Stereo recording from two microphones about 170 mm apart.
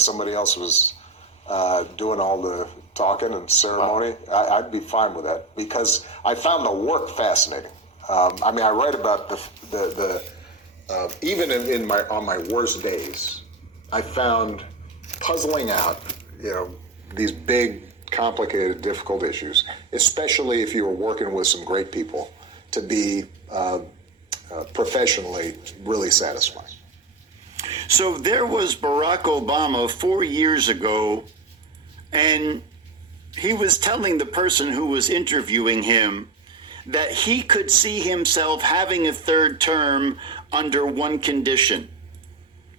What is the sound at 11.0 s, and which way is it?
Speech, 45° left (ahead or behind).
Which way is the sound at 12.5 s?
35° left (ahead or behind).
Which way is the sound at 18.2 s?
30° right (ahead or behind).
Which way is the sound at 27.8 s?
25° right (ahead or behind).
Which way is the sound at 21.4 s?
30° right (ahead or behind).